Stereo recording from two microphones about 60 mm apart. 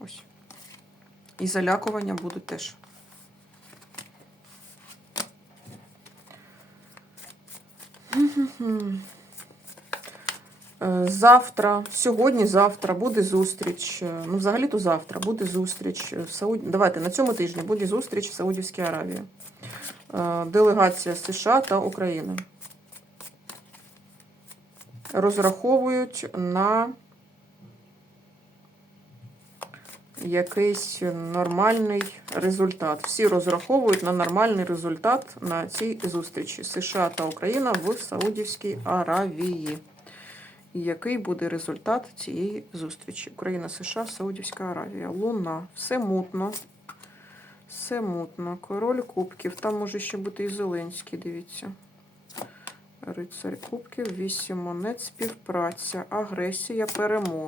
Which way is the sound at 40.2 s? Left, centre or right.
Left.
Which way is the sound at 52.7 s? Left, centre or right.
Left.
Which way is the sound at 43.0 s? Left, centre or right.
Centre.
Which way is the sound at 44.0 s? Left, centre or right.
Centre.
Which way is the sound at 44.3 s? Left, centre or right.
Left.